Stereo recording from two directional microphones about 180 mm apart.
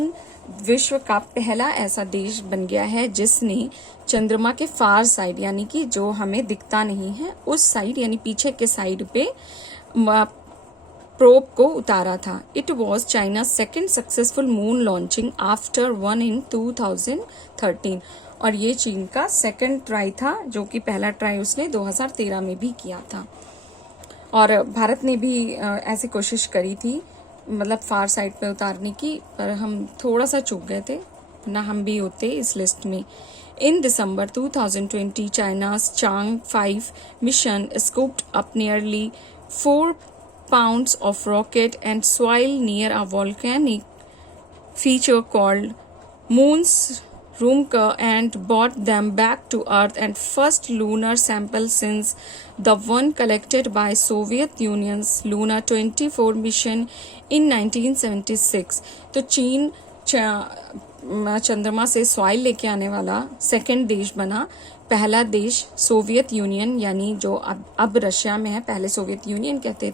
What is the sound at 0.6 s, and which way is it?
A woman's voice, 10° right (ahead or behind).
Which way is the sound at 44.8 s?
40° right (ahead or behind).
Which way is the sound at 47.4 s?
30° right (ahead or behind).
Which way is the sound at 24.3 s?
25° right (ahead or behind).